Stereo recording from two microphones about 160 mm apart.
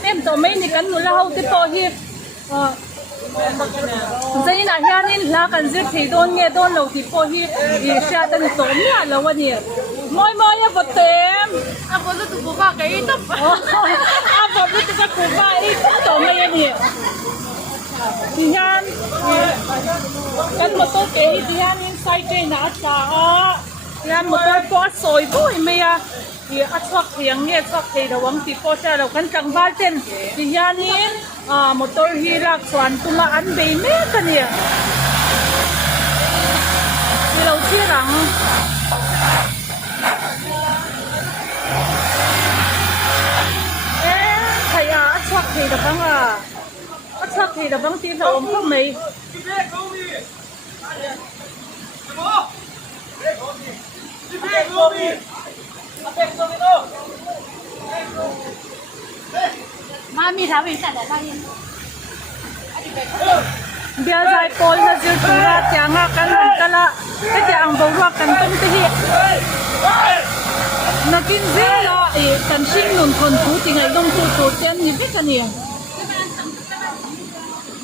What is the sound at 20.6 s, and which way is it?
Speech, 30° left (ahead or behind).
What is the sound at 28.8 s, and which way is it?
Speech, 15° left (ahead or behind).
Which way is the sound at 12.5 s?
5° right (ahead or behind).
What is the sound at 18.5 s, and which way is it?
A woman's voice, 25° left (ahead or behind).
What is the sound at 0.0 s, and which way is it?
A woman's voice, 15° left (ahead or behind).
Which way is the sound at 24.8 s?
5° left (ahead or behind).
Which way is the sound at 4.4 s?
15° left (ahead or behind).